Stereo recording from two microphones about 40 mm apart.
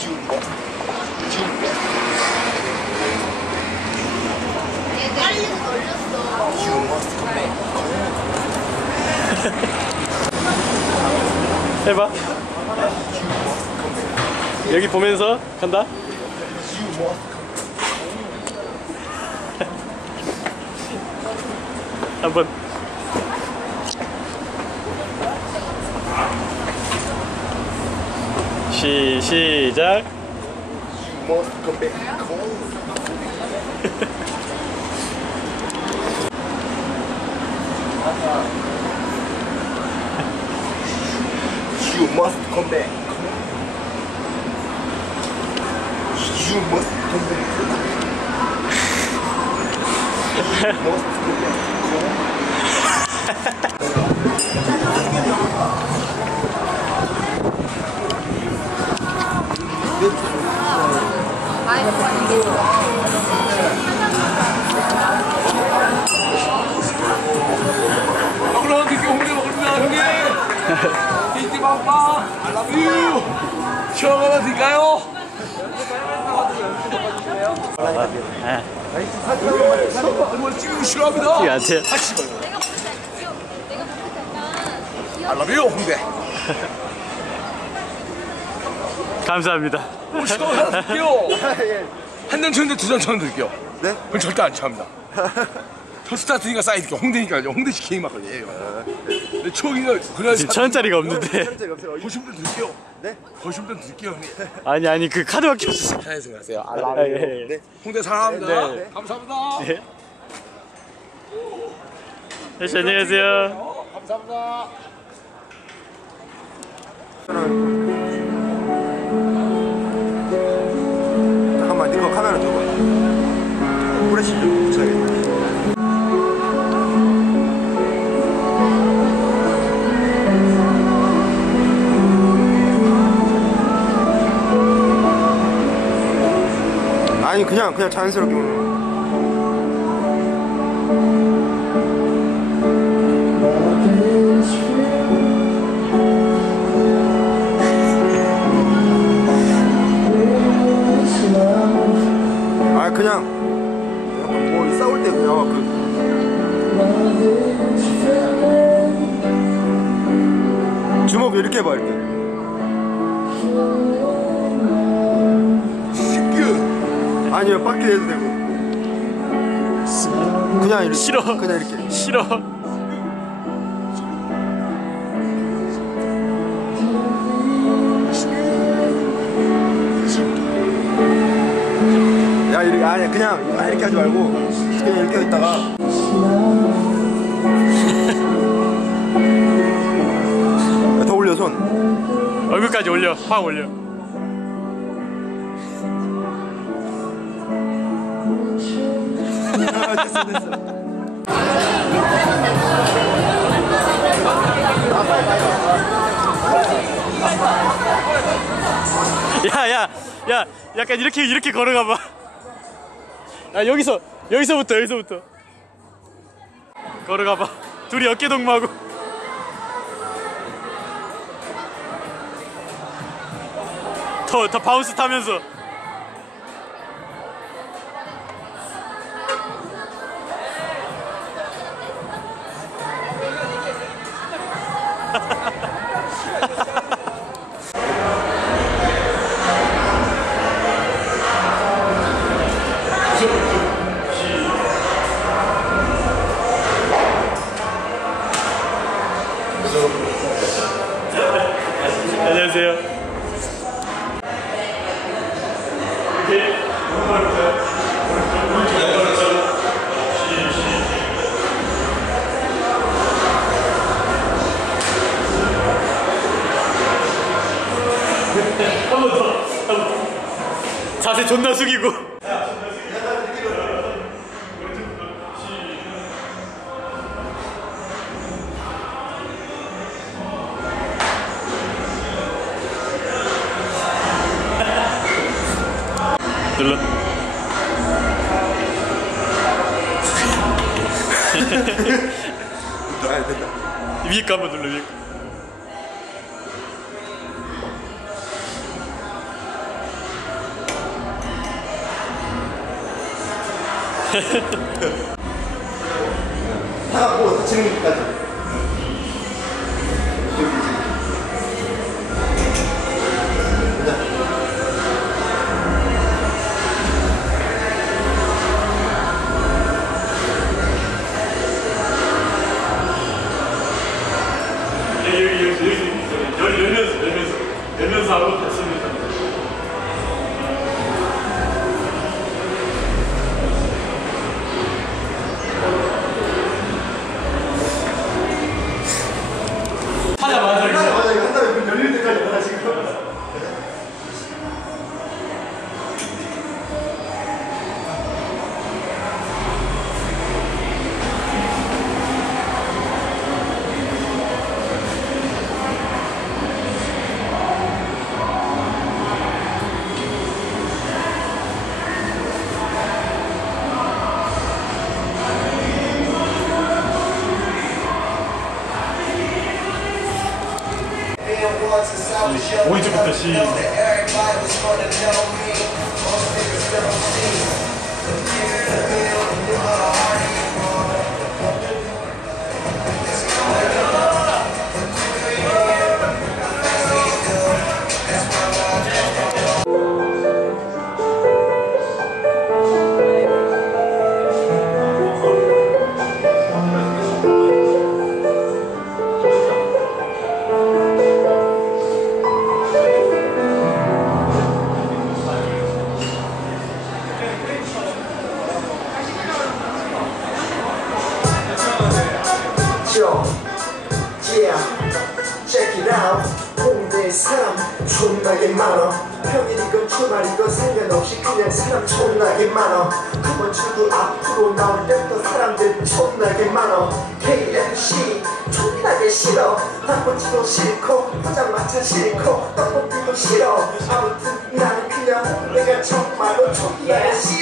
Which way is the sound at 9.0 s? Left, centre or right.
Centre.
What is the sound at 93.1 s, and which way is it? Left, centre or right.
Speech, centre.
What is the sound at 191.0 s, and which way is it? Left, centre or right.
Music, left.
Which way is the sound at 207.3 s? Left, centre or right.
Right.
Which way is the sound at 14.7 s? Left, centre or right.
Centre.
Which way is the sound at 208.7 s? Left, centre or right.
Right.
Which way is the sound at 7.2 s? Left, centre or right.
Centre.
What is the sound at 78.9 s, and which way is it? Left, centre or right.
Speech, right.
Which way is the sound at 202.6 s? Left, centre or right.
Right.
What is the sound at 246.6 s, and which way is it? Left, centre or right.
Bow-wow, centre.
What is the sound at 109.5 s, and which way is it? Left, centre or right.
Speech, centre.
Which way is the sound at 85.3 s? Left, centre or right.
Centre.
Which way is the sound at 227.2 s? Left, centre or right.
Right.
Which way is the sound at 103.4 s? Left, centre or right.
Centre.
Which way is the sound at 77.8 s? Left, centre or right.
Right.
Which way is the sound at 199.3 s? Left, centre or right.
Centre.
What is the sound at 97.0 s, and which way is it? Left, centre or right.
Speech, centre.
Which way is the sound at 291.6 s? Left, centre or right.
Centre.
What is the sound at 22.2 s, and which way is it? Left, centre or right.
Speech, centre.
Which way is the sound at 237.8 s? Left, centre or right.
Centre.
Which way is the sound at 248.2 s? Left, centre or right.
Centre.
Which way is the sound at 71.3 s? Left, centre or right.
Centre.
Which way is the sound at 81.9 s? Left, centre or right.
Centre.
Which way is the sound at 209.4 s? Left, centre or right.
Centre.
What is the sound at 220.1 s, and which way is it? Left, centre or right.
Music, right.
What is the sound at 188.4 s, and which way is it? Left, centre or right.
Music, right.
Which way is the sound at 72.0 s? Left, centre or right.
Centre.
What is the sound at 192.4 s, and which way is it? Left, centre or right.
Speech, centre.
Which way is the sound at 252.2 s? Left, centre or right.
Right.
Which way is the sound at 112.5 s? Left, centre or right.
Centre.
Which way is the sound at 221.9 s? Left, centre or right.
Right.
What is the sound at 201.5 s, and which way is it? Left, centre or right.
Chatter, right.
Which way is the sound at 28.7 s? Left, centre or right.
Centre.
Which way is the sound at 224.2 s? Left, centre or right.
Centre.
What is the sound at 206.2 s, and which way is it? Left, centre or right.
Run, centre.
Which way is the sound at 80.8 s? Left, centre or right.
Centre.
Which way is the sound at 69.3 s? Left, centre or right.
Centre.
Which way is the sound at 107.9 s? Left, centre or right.
Centre.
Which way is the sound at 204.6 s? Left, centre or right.
Right.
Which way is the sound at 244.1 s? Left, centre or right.
Centre.